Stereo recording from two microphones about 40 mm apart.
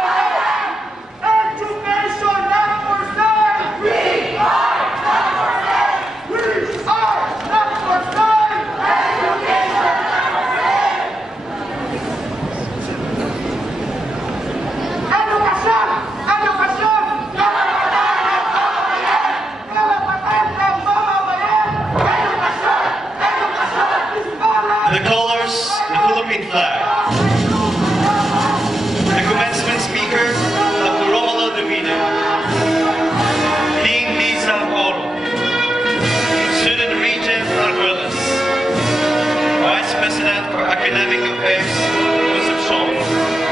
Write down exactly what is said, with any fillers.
Academic Affairs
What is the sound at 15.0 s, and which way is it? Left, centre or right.
Chatter, centre.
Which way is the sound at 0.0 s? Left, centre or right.
Centre.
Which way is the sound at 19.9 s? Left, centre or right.
Centre.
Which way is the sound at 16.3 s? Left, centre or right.
Centre.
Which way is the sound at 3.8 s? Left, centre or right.
Centre.